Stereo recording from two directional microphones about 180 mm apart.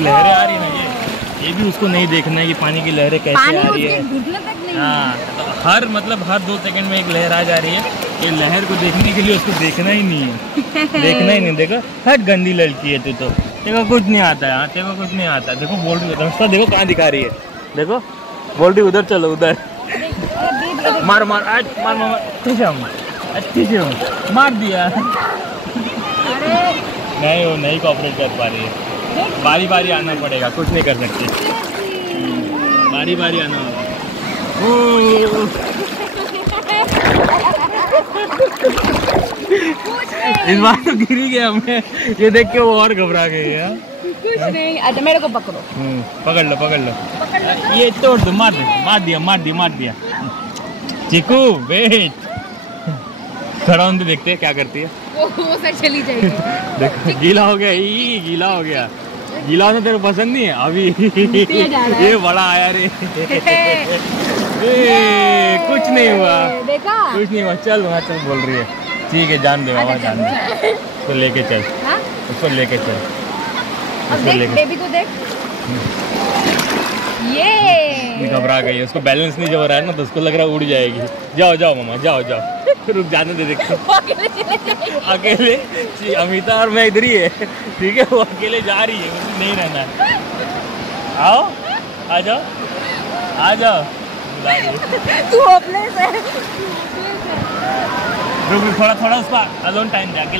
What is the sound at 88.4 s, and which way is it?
Speech, 35° right (ahead or behind).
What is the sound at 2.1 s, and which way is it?
Speech, 70° left (ahead or behind).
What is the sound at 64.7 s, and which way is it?
Speech, 35° right (ahead or behind).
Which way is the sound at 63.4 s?
50° left (ahead or behind).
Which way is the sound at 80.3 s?
40° right (ahead or behind).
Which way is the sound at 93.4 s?
25° right (ahead or behind).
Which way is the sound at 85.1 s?
45° right (ahead or behind).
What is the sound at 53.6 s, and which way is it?
A man's voice, 40° right (ahead or behind).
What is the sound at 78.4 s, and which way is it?
Speech, 45° right (ahead or behind).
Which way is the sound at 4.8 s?
30° right (ahead or behind).